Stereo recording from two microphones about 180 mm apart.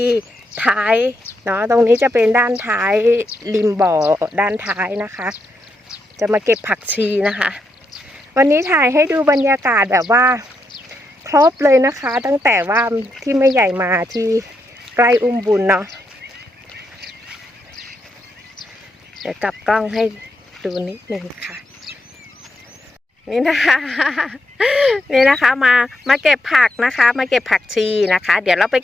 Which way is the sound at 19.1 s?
Centre (ahead or behind).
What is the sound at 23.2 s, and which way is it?
Speech, centre (ahead or behind).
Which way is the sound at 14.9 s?
15° right (ahead or behind).